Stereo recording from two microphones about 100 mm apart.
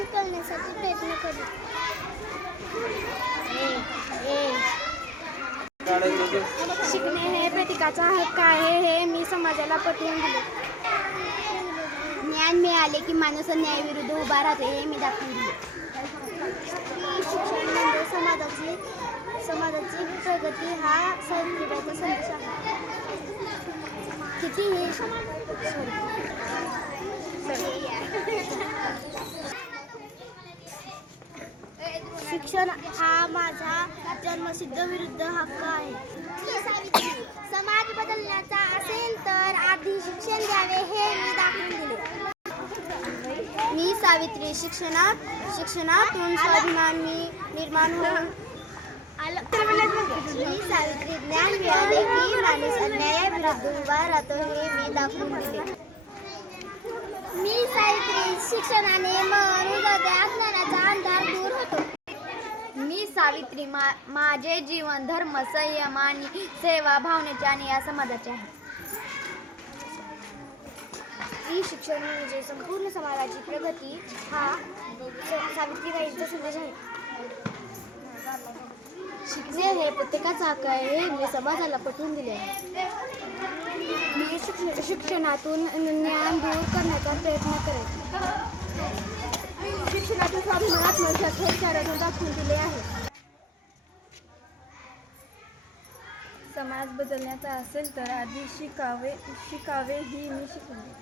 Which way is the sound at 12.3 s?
25° right (ahead or behind).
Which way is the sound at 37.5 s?
30° right (ahead or behind).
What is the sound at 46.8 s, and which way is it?
Speech, 25° right (ahead or behind).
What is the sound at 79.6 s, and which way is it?
A child's voice, 35° right (ahead or behind).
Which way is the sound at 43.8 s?
30° right (ahead or behind).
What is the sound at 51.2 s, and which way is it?
Speech, 20° right (ahead or behind).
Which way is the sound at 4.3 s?
10° left (ahead or behind).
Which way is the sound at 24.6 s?
30° right (ahead or behind).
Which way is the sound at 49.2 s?
Centre (ahead or behind).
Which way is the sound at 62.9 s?
20° right (ahead or behind).